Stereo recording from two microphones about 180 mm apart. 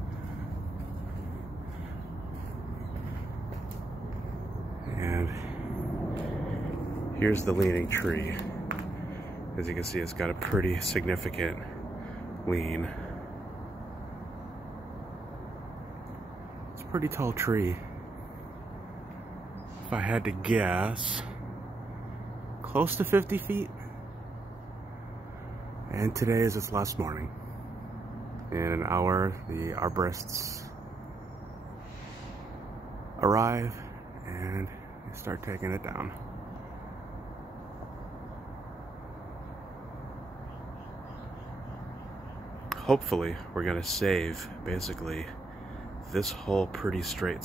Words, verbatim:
And here's the leaning tree. As you can see, it's got a pretty significant lean. It's a pretty tall tree. If I had to guess, close to fifty feet. And today is its last morning. In an hour, the arborists arrive and they start taking it down. Hopefully, we're gonna save basically this whole pretty straight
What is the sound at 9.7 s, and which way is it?
Speech, 65° left (ahead or behind).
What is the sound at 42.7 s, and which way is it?
Speech, centre (ahead or behind).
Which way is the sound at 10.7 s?
Centre (ahead or behind).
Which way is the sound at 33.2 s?
15° right (ahead or behind).